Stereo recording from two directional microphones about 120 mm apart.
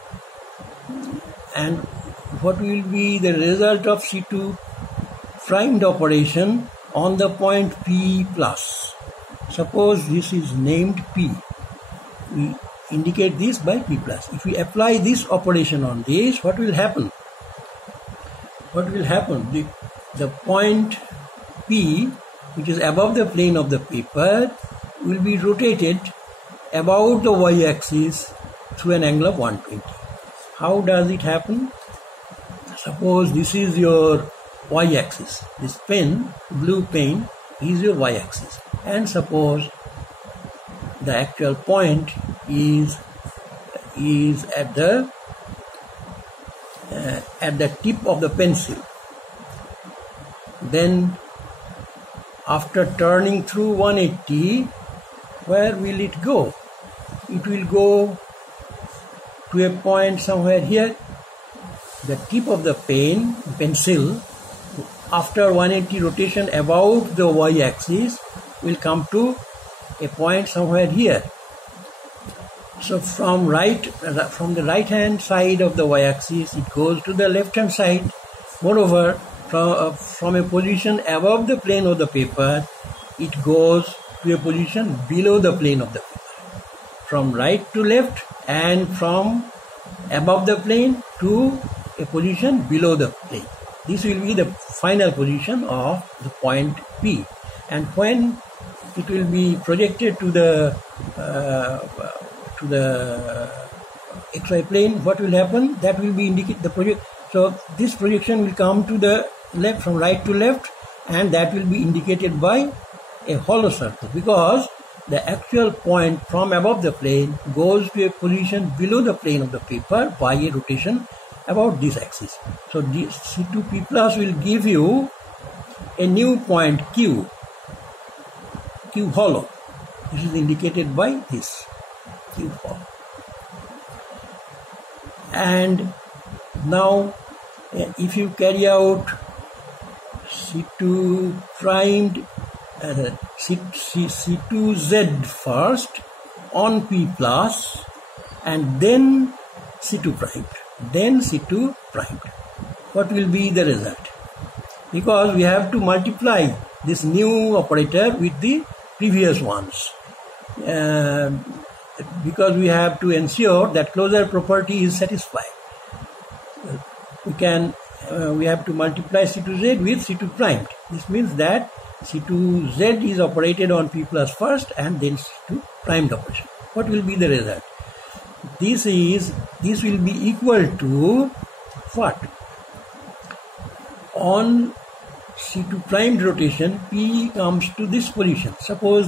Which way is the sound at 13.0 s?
25° left (ahead or behind).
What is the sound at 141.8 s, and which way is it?
Speech, 25° left (ahead or behind).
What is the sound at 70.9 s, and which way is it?
Speech, 20° left (ahead or behind).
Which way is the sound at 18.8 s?
20° left (ahead or behind).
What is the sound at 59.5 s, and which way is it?
Speech, 20° left (ahead or behind).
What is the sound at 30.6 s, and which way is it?
Speech, 20° left (ahead or behind).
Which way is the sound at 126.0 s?
25° left (ahead or behind).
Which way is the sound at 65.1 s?
20° left (ahead or behind).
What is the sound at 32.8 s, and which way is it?
Speech, 15° left (ahead or behind).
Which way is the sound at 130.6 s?
25° left (ahead or behind).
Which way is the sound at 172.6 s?
20° left (ahead or behind).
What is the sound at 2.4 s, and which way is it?
Speech, 25° left (ahead or behind).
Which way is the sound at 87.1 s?
15° left (ahead or behind).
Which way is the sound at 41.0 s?
20° left (ahead or behind).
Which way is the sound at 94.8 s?
15° left (ahead or behind).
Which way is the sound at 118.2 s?
20° left (ahead or behind).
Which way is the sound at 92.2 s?
15° left (ahead or behind).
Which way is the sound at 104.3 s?
25° left (ahead or behind).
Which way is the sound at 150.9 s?
20° left (ahead or behind).